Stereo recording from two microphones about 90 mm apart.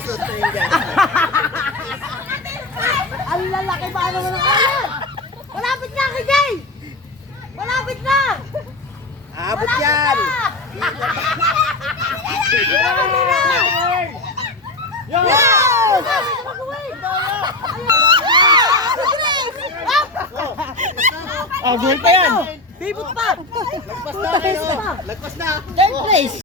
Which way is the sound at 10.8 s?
Centre (ahead or behind).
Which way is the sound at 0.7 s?
Centre (ahead or behind).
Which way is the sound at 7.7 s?
5° left (ahead or behind).